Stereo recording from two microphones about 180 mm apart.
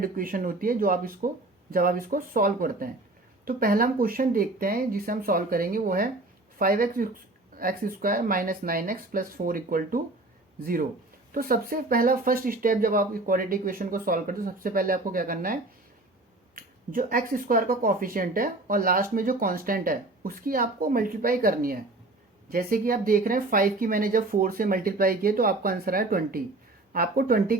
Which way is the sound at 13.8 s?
50° right (ahead or behind).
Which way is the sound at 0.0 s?
50° right (ahead or behind).